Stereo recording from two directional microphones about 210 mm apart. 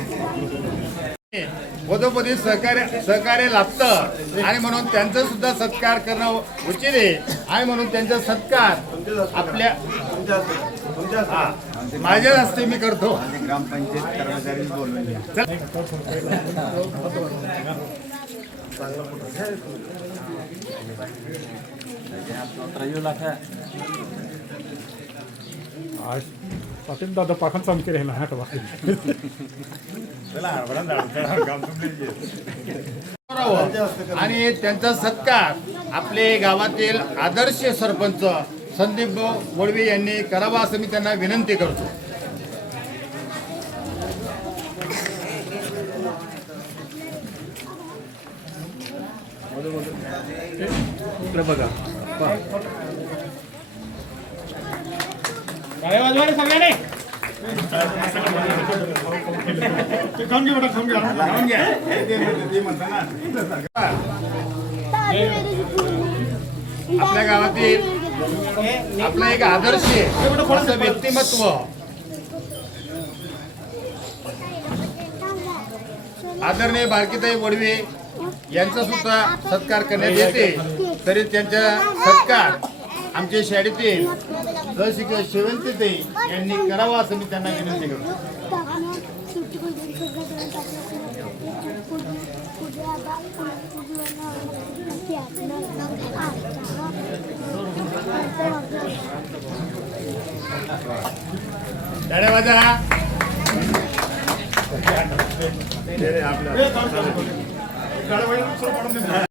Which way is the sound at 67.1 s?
5° right (ahead or behind).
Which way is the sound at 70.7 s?
5° right (ahead or behind).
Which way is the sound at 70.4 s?
15° left (ahead or behind).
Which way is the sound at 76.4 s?
Centre (ahead or behind).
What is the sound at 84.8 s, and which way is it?
A woman's voice, 15° right (ahead or behind).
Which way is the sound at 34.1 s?
10° right (ahead or behind).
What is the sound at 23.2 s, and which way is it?
Speech, 10° right (ahead or behind).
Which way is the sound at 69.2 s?
Centre (ahead or behind).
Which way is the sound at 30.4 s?
20° left (ahead or behind).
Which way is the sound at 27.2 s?
30° left (ahead or behind).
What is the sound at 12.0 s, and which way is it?
A man's voice, 5° right (ahead or behind).